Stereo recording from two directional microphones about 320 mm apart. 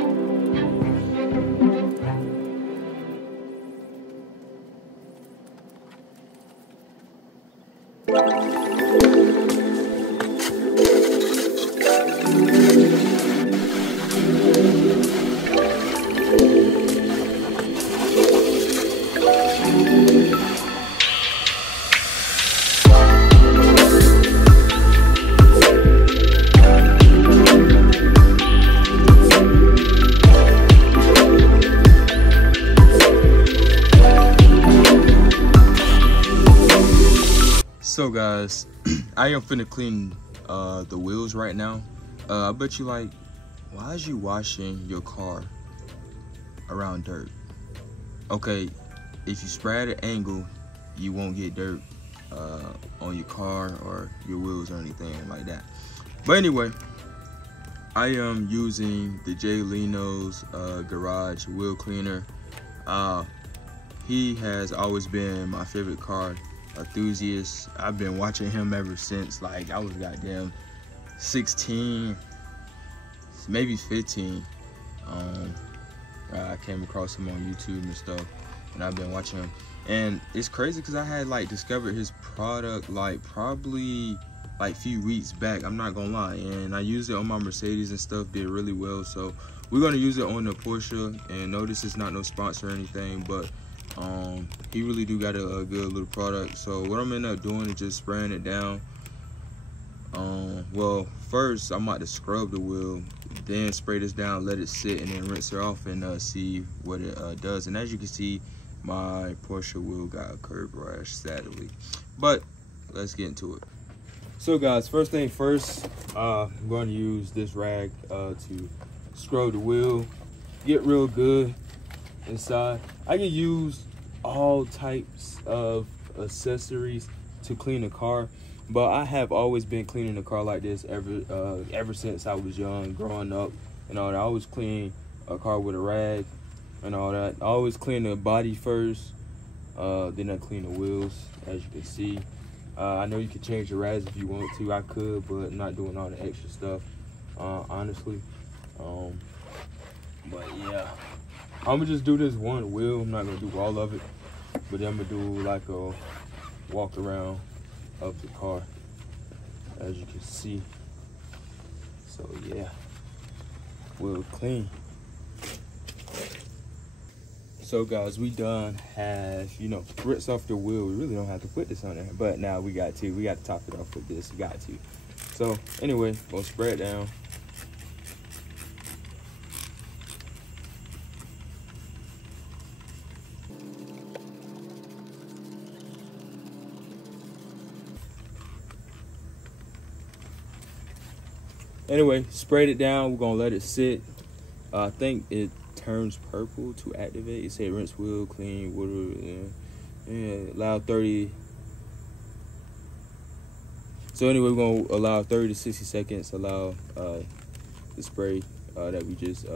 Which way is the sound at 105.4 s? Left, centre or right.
Centre.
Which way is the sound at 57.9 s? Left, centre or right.
Centre.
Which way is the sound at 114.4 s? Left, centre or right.
Right.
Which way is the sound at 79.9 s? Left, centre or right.
Centre.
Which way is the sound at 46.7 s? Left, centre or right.
Centre.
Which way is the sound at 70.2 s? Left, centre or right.
Centre.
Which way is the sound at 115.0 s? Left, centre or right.
Centre.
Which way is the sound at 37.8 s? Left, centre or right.
Centre.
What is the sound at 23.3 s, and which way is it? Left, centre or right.
Music, centre.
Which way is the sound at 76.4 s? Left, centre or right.
Centre.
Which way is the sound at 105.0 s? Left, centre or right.
Right.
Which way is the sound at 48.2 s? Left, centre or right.
Centre.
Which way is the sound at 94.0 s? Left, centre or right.
Centre.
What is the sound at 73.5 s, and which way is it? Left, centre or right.
Speech, centre.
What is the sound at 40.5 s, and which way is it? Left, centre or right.
Speech, centre.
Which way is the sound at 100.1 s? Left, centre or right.
Centre.